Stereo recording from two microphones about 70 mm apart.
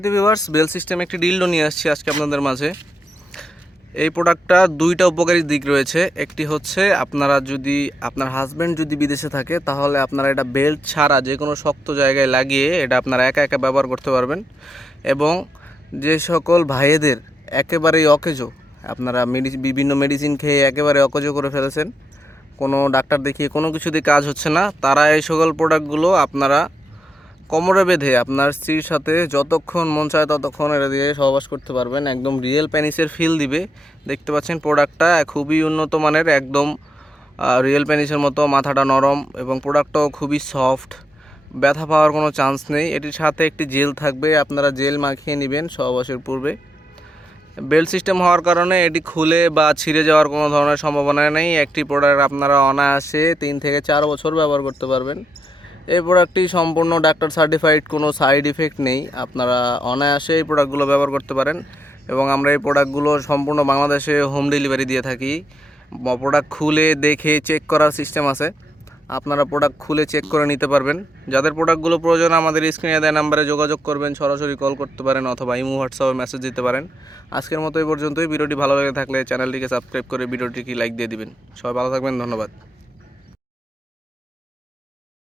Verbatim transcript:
Viewers, bell system একটি dildo নিয়ে আসছি আজকে আপনাদের মাঝে। এই প্রোডাক্টটা দুইটা উপকারী দিক রয়েছে। একটি হচ্ছে আপনারা যদি আপনার হাজব্যান্ড যদি বিদেশে থাকে তাহলে আপনারা এটা বেল্ট ছাড়া যে কোনো শক্ত জায়গায় লাগিয়ে এটা আপনারা একা একা ব্যবহার করতে পারবেন। এবং যে সকল ভাইয়েদের একেবারেই অকেজো, আপনারা মেডিসিন বিভিন্ন মেডিসিন খেয়ে একেবারে অকেজো করে ফেলেছেন, কোনো ডাক্তার দেখিয়ে কোনো কিছুতেই কাজ হচ্ছে না, তারা এই সকল প্রোডাক্টগুলো আপনারা কোমরে বেঁধে আপনার স্ত্রীর সাথে যতক্ষণ মন চায় ততক্ষণ এটা দিয়ে সহবাস করতে পারবেন। একদম রিয়েল পেনিসের ফিল দিবে। দেখতে পাচ্ছেন প্রোডাক্টটা খুবই উন্নত মানের, একদম রিয়েল পেনিসের মতো, মাথাটা নরম এবং প্রোডাক্টটাও খুবই সফট, ব্যথা পাওয়ার কোনো চান্স নেই। এটির সাথে একটি জেল থাকবে, আপনারা জেল মাখিয়ে নেবেন সহবাসের পূর্বে। বেল্ট সিস্টেম হওয়ার কারণে এটি খুলে বা ছিঁড়ে যাওয়ার কোনো ধরনের সম্ভাবনা নেই। একটি প্রোডাক্ট আপনারা অনায়াসে তিন থেকে চার বছর ব্যবহার করতে পারবেন। এই প্রোডাক্টটি সম্পূর্ণ ডাক্তার সার্টিফাইড, কোনো সাইড ইফেক্ট নেই, আপনারা অনায়াসে এই প্রোডাক্টগুলো ব্যবহার করতে পারেন। এবং আমরা এই প্রোডাক্টগুলো সম্পূর্ণ বাংলাদেশে হোম ডেলিভারি দিয়ে থাকি। প্রোডাক্ট খুলে দেখে চেক করার সিস্টেম আছে, আপনারা প্রোডাক্ট খুলে চেক করে নিতে পারবেন। যাদের প্রোডাক্টগুলো প্রয়োজন আমাদের স্ক্রিনে দেওয়া নাম্বারে যোগাযোগ করবেন, সরাসরি কল করতে পারেন অথবা ইমো হোয়াটসঅ্যাপে মেসেজ দিতে পারেন। আজকের মতো এই পর্যন্তই। ভিডিওটি ভালো লেগে থাকলে চ্যানেলটিকে সাবস্ক্রাইব করে ভিডিওটিকে লাইক দিয়ে দিবেন। সবাই ভালো থাকবেন, ধন্যবাদ।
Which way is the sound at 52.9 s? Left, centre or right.
Left.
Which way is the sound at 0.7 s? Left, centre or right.
Left.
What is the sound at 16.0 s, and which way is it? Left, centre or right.
Speech, left.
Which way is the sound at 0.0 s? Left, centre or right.
Left.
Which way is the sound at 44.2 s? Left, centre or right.
Left.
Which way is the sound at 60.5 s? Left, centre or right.
Left.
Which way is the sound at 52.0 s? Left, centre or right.
Right.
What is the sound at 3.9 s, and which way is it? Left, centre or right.
Speech, centre.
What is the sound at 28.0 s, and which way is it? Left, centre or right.
Speech, left.